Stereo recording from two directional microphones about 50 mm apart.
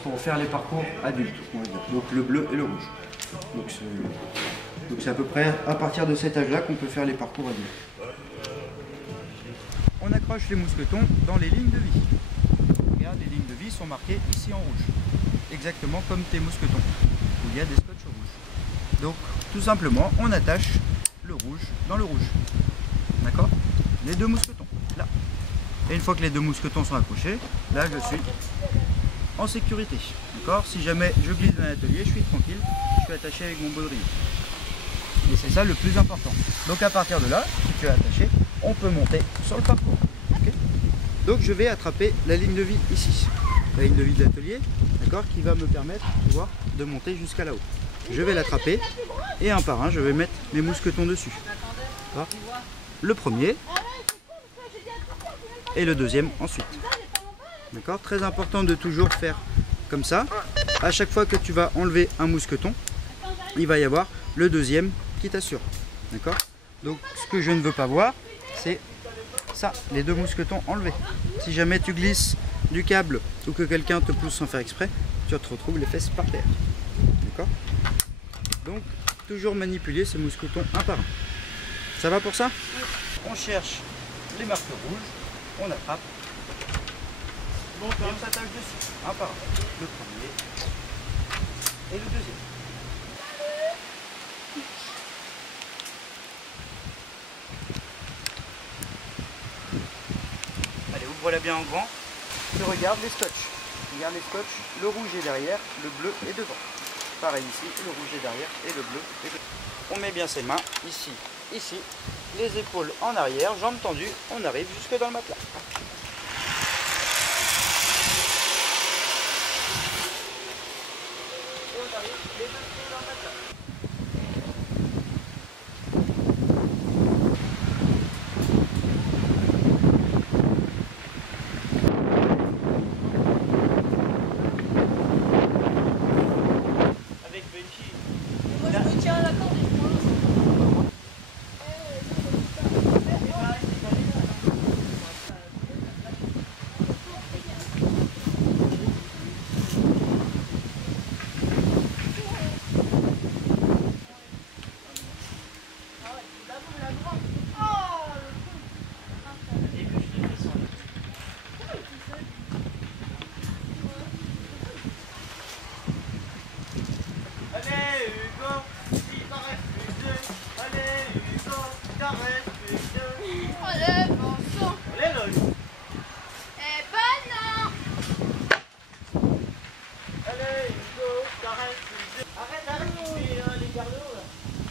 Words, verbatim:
pour faire les parcours adultes, on va dire. Donc le bleu et le rouge. Donc c'est à peu près à partir de cet âge-là qu'on peut faire les parcours adultes. On accroche les mousquetons dans les lignes de vie. Regarde, les lignes de vie sont marquées ici en rouge. Exactement comme tes mousquetons, où il y a des scotch rouges. Donc tout simplement, on attache le rouge dans le rouge. D'accord? Les deux mousquetons, là. Et une fois que les deux mousquetons sont accrochés, là je suis en sécurité. D'accord? Si jamais je glisse dans l'atelier, je suis tranquille, je suis attaché avec mon baudrier. Et c'est ça le plus important. Donc à partir de là, si tu es attaché, on peut monter sur le parcours. Okay? Donc je vais attraper la ligne de vie ici. La ligne de vie de l'atelier, d'accord, qui va me permettre, tu vois, de monter jusqu'à là-haut. Je vais l'attraper et un par un, je vais mettre mes mousquetons dessus. Le premier et le deuxième ensuite. D'accord? Très important de toujours faire comme ça. À chaque fois que tu vas enlever un mousqueton, il va y avoir le deuxième qui t'assure. D'accord? Donc ce que je ne veux pas voir, c'est ça, les deux mousquetons enlevés. Si jamais tu glisses du câble ou que quelqu'un te pousse sans faire exprès, tu te retrouves les fesses par terre. D'accord? Donc toujours manipuler ces mousquetons un par un. Ça va pour ça? On cherche les marqueurs rouges, on attrape et on s'attache dessus, un par un. Le premier et le deuxième. Allez, ouvre-la bien en grand. Tu regardes les scotch. Regarde les scotch, le rouge est derrière, le bleu est devant. Pareil ici, le rouge est derrière et le bleu est devant. On met bien ses mains ici, ici, les épaules en arrière, jambes tendues, on arrive jusque dans le matelas. Et on arrive les deux pieds dans le matelas.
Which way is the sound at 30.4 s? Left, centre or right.
Centre.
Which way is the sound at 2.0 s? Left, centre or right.
Centre.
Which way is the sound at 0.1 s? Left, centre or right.
Centre.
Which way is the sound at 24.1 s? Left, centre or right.
Centre.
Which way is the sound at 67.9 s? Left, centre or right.
Centre.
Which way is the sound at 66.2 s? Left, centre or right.
Left.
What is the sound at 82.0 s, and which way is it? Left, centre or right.
Speech, centre.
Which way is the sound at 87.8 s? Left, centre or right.
Centre.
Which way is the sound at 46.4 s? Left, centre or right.
Centre.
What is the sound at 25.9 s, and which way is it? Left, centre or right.
Speech, centre.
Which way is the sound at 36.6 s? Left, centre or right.
Left.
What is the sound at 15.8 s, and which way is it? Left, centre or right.
Speech, centre.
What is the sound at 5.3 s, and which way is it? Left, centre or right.
A man's voice, left.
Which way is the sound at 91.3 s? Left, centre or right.
Centre.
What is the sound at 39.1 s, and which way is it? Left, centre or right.
Speech, left.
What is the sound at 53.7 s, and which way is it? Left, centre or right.
Chop, left.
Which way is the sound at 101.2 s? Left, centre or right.
Centre.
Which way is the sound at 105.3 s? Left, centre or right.
Left.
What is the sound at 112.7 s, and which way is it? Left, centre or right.
Speech, centre.